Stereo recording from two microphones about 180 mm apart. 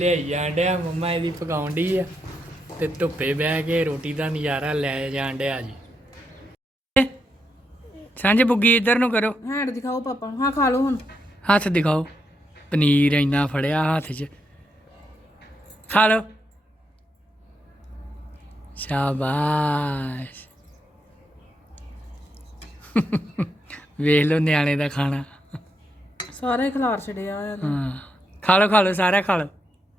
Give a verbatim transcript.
ਤੇ ਜਾਣ ਡਿਆ ਮੰਮਾ ਇਹਦੀ ਪਕਾਉਣ ਡਈ ਆ ਤੇ ਧੁੱਪੇ ਬਹਿ ਕੇ ਰੋਟੀ ਦਾ ਨਜ਼ਾਰਾ ਲੈ ਜਾਣ ਡਿਆ ਜੀ। ਸਾਂਝੇ ਬੁੱਗੀ ਇੱਧਰ ਨੂੰ ਕਰੋ, ਹੈਂਡ ਦਿਖਾਓ ਪਾਪਾ ਨੂੰ। ਹਾਂ ਖਾ ਲਓ ਹੁਣ, ਹੱਥ ਦਿਖਾਓ। ਪਨੀਰ ਇੰਨਾ ਫੜਿਆ ਹੱਥ 'ਚ, ਖਾ ਲਓ। ਸ਼ਾਬਾਸ਼। ਵੇਖ ਲਓ ਨਿਆਣੇ ਦਾ ਖਾਣਾ, ਸਾਰੇ ਖਿਲਾਰ ਛੜਿਆ। ਹਾਂ ਖਾ ਲਓ ਖਾ ਲਓ, ਸਾਰਾ ਖਾ ਲਓ।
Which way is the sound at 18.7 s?
10° left (ahead or behind).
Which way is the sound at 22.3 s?
10° left (ahead or behind).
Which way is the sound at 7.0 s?
10° left (ahead or behind).